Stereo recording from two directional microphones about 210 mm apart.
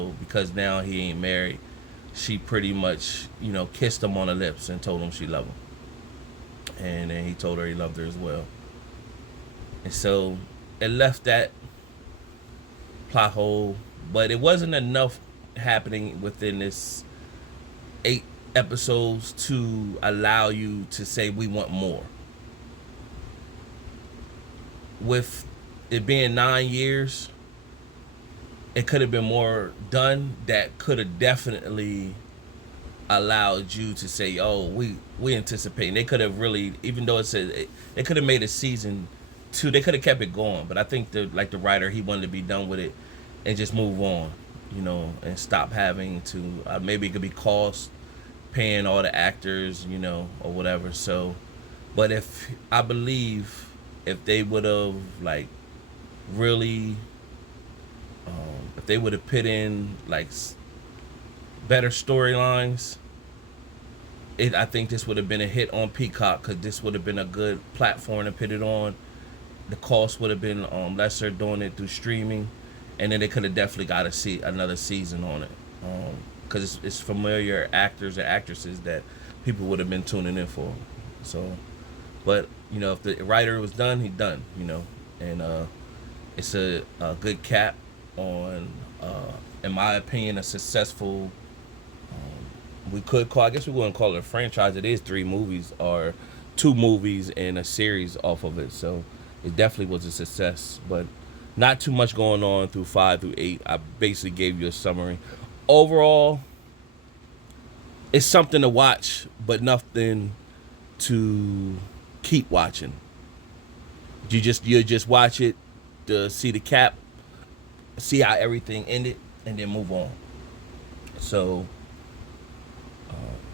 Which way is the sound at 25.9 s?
55° right (ahead or behind).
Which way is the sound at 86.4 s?
55° right (ahead or behind).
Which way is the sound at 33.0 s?
55° right (ahead or behind).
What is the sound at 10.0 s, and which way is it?
Speech, 55° right (ahead or behind).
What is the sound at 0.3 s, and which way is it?
Speech, 55° right (ahead or behind).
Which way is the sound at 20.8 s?
55° right (ahead or behind).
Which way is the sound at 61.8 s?
55° right (ahead or behind).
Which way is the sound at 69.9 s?
55° right (ahead or behind).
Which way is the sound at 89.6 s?
55° right (ahead or behind).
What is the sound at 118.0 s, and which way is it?
Speech, 55° right (ahead or behind).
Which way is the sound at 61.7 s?
55° right (ahead or behind).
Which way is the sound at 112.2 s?
55° right (ahead or behind).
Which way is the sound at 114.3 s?
55° right (ahead or behind).